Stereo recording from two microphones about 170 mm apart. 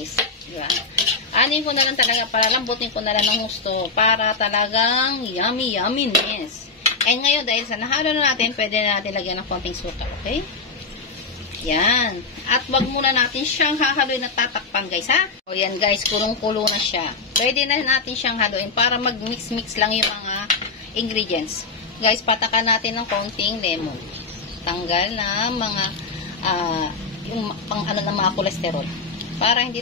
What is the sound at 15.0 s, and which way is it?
A woman's voice, 35° left (ahead or behind).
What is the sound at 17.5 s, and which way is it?
A woman's voice, 40° left (ahead or behind).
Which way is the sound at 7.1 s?
40° left (ahead or behind).